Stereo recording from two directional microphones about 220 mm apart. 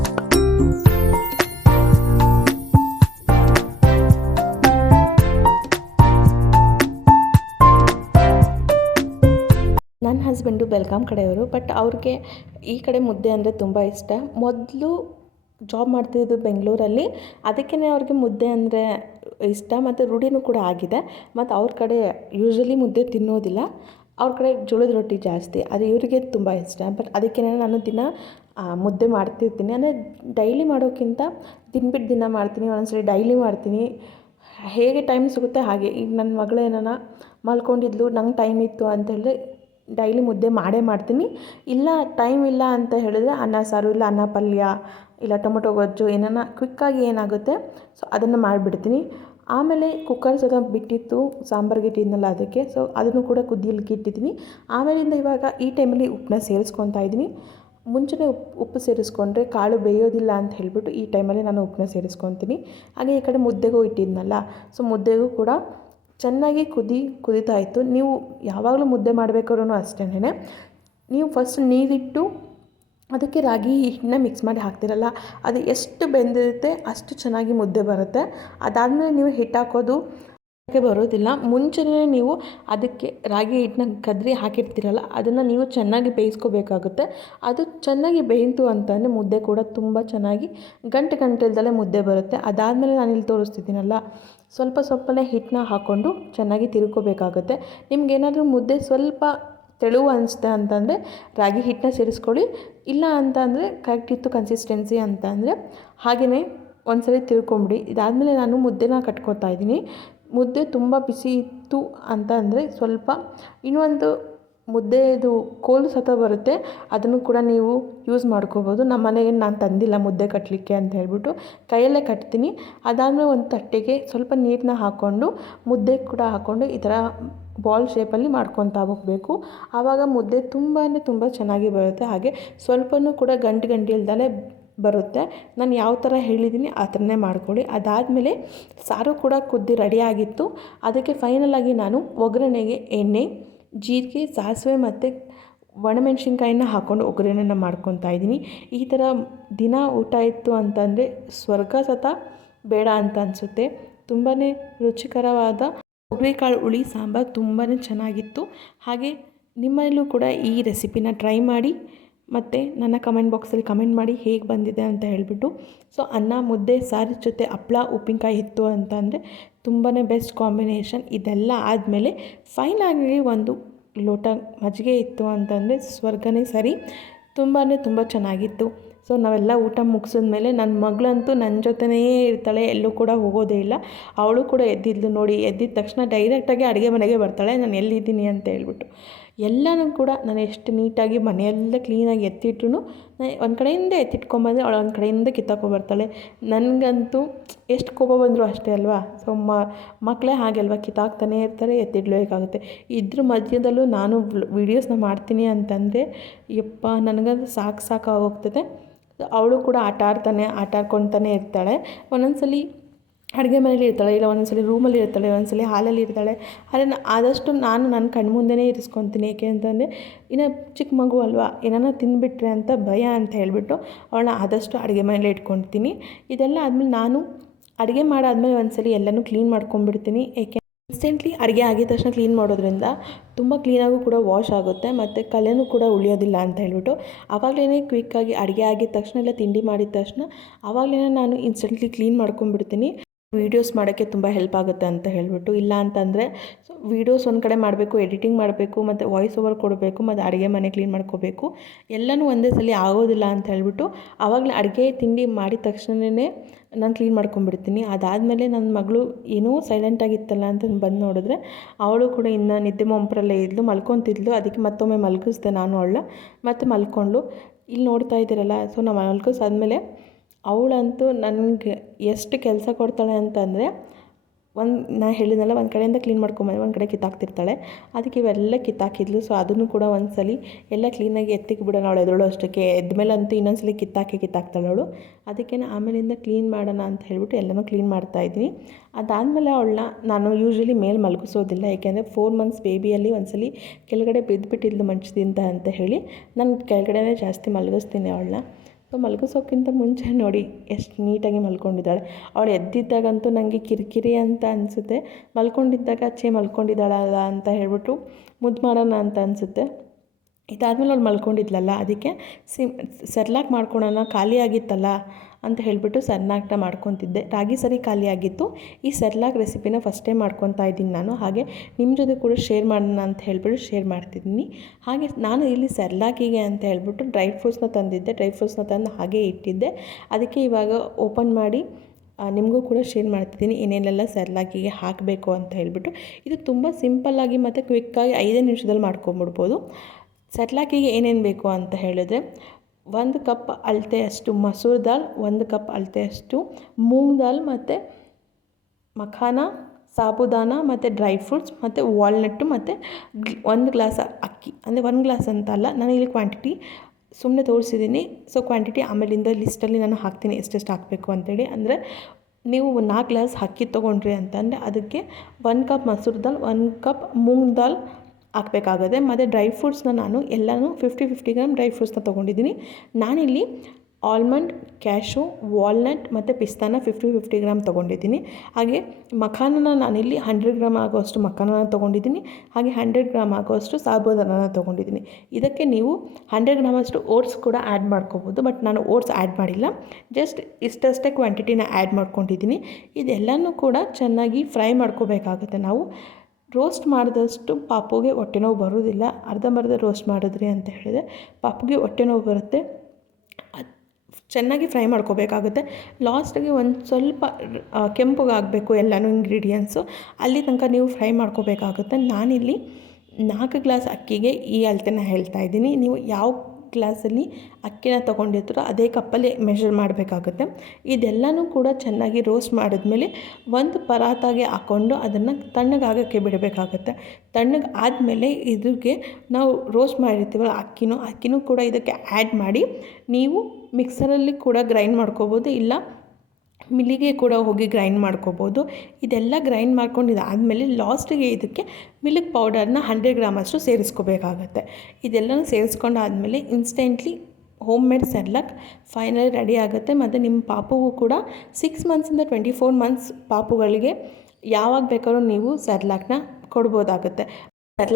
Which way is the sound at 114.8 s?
20° left (ahead or behind).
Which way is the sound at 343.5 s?
30° left (ahead or behind).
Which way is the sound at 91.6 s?
20° left (ahead or behind).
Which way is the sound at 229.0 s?
30° left (ahead or behind).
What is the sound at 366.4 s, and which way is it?
A woman's voice, 30° left (ahead or behind).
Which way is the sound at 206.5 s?
35° left (ahead or behind).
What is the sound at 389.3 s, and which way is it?
A woman's voice, 35° left (ahead or behind).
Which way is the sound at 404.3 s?
35° left (ahead or behind).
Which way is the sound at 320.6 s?
35° left (ahead or behind).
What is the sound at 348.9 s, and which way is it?
A woman's voice, 30° left (ahead or behind).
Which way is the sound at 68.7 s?
20° left (ahead or behind).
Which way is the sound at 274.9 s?
35° left (ahead or behind).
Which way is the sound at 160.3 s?
35° left (ahead or behind).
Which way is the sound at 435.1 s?
30° left (ahead or behind).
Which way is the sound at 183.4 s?
30° left (ahead or behind).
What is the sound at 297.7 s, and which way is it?
A woman's voice, 35° left (ahead or behind).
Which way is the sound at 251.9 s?
30° left (ahead or behind).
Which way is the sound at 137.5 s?
30° left (ahead or behind).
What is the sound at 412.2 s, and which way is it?
A woman's voice, 35° left (ahead or behind).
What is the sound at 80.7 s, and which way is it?
A woman's voice, 30° left (ahead or behind).